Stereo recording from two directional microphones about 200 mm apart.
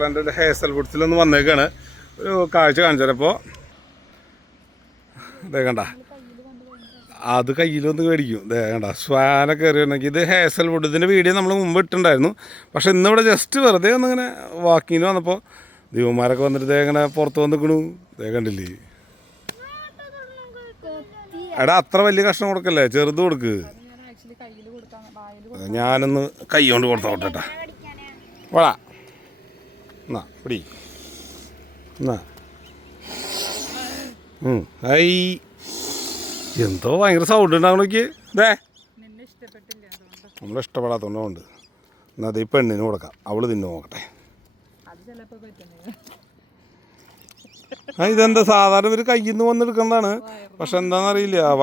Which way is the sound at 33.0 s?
15° right (ahead or behind).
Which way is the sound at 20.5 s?
80° right.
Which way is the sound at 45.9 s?
25° left (ahead or behind).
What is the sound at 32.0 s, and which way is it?
Speech, 15° right (ahead or behind).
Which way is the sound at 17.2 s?
5° right (ahead or behind).